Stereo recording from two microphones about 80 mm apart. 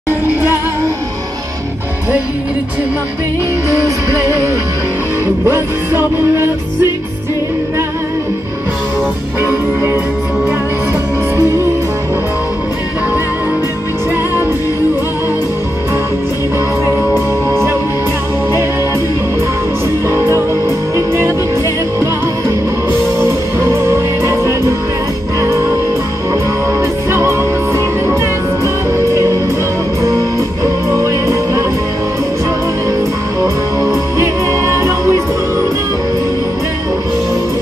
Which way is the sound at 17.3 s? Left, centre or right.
Right.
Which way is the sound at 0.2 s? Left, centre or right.
Right.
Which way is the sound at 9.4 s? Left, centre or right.
Right.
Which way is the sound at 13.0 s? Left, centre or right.
Centre.